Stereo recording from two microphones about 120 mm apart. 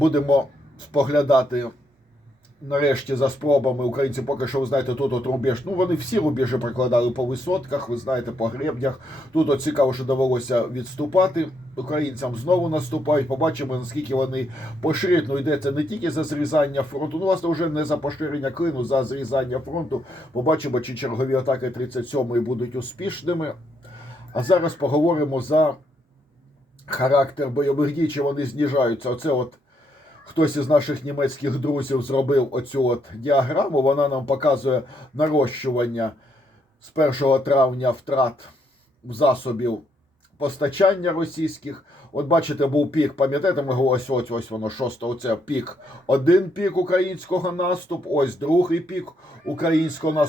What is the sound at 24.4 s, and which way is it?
Speech, 45° left (ahead or behind).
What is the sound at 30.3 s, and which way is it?
Speech, 45° left (ahead or behind).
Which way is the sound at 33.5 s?
50° left (ahead or behind).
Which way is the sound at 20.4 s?
50° left (ahead or behind).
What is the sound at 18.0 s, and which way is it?
Speech, 40° left (ahead or behind).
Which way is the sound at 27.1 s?
45° left (ahead or behind).